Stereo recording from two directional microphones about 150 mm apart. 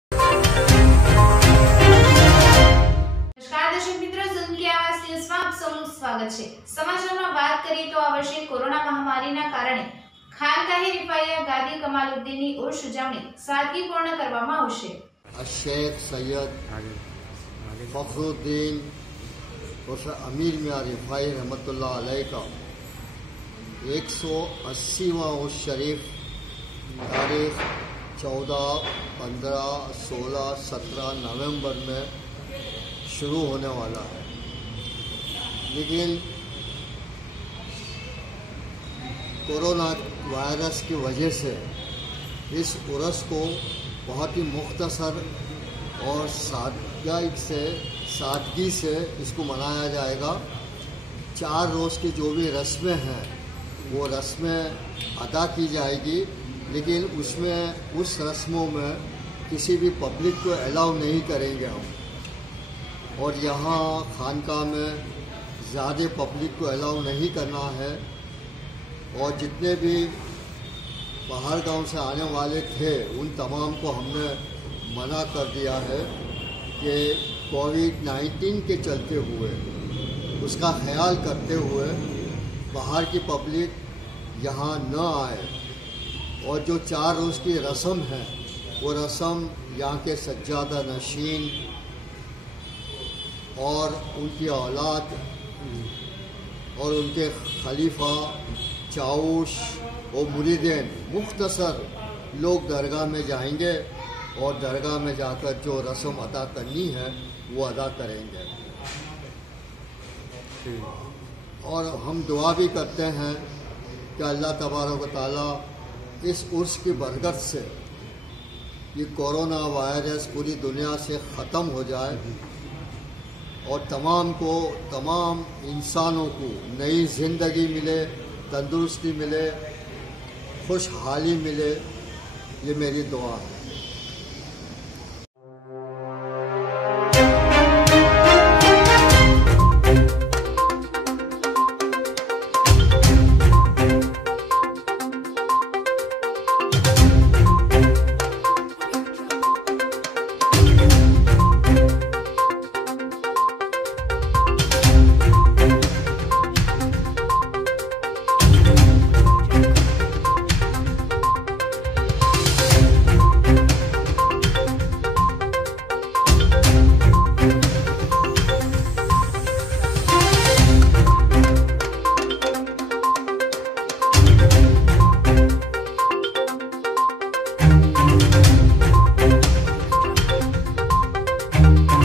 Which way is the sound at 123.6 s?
25° left (ahead or behind).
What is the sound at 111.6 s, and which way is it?
A man's voice, 30° left (ahead or behind).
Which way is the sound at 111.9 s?
10° left (ahead or behind).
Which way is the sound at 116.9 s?
5° left (ahead or behind).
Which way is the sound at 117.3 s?
30° left (ahead or behind).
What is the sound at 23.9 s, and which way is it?
Speech, 30° left (ahead or behind).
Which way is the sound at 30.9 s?
Centre (ahead or behind).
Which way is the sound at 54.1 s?
30° left (ahead or behind).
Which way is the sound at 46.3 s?
30° left (ahead or behind).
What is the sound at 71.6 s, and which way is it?
Speech, 25° left (ahead or behind).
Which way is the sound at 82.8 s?
25° left (ahead or behind).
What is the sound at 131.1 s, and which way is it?
A man's voice, 25° left (ahead or behind).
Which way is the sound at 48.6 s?
30° left (ahead or behind).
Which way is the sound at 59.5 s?
30° left (ahead or behind).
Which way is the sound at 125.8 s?
30° left (ahead or behind).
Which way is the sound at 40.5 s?
25° left (ahead or behind).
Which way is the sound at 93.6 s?
25° left (ahead or behind).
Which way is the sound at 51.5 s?
30° left (ahead or behind).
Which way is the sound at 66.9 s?
25° left (ahead or behind).